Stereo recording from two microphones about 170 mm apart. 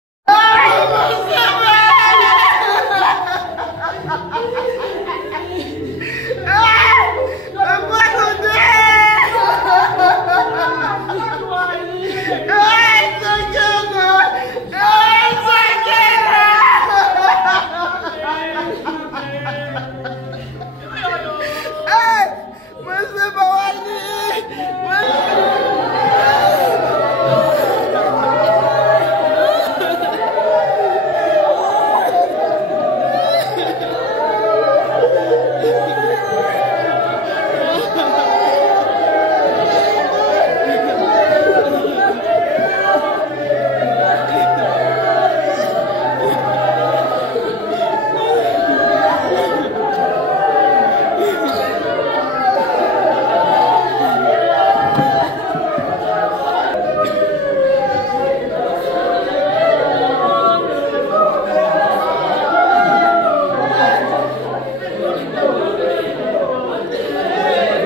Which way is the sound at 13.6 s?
20° left (ahead or behind).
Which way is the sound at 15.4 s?
35° left (ahead or behind).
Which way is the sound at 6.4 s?
20° left (ahead or behind).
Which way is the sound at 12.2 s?
15° left (ahead or behind).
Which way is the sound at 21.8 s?
20° left (ahead or behind).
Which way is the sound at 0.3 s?
25° left (ahead or behind).